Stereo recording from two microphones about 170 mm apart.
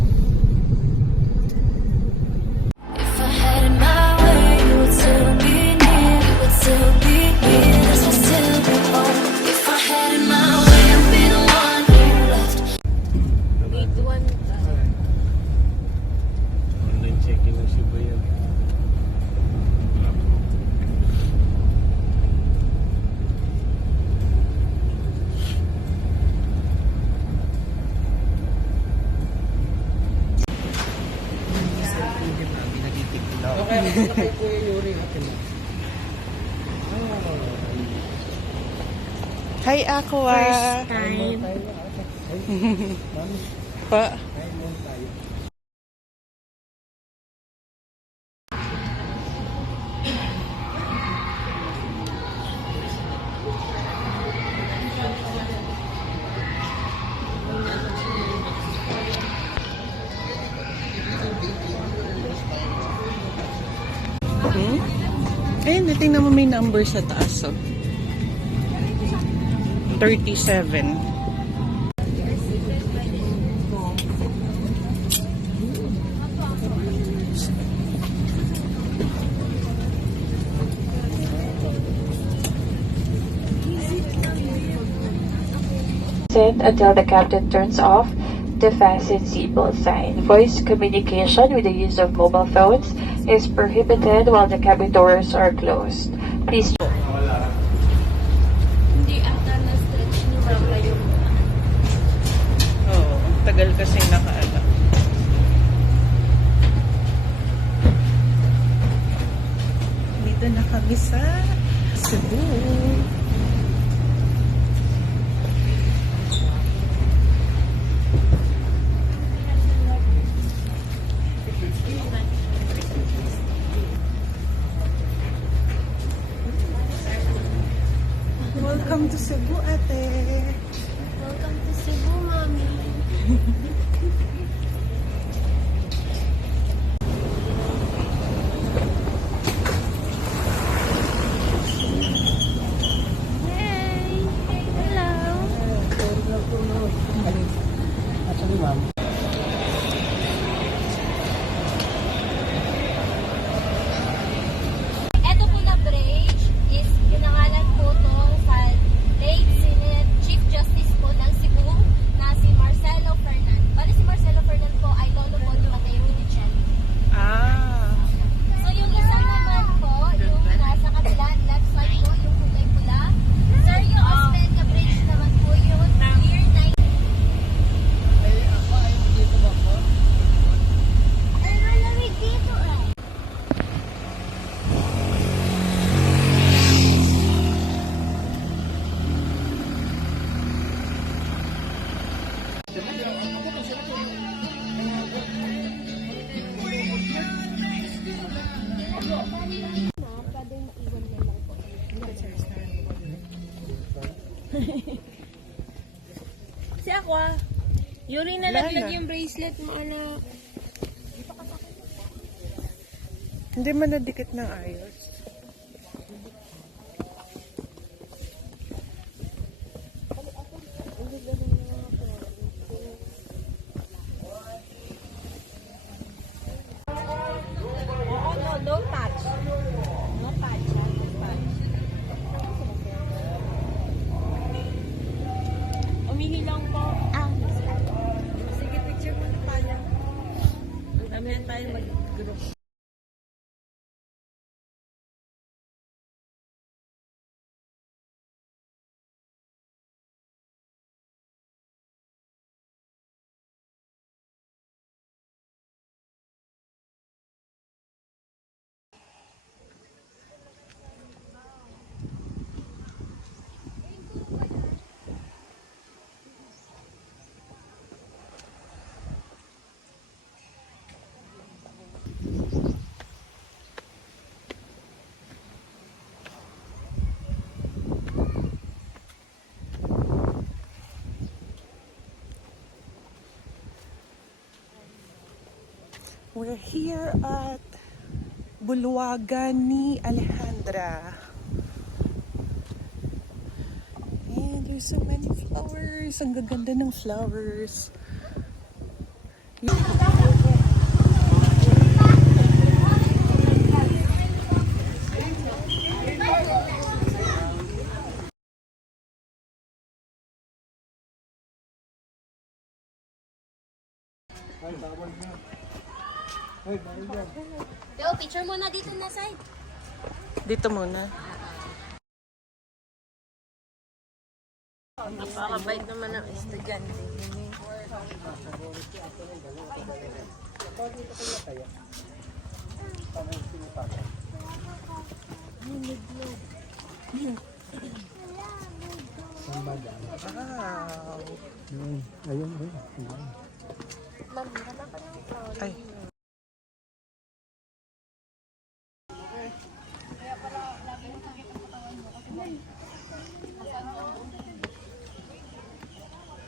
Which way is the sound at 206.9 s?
90° right.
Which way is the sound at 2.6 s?
Centre (ahead or behind).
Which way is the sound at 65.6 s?
20° right (ahead or behind).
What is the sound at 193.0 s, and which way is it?
Music, 55° right (ahead or behind).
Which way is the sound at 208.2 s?
90° right.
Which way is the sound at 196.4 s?
90° right.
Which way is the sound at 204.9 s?
90° right.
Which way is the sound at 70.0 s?
30° right (ahead or behind).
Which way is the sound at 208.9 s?
65° right (ahead or behind).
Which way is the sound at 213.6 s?
15° right (ahead or behind).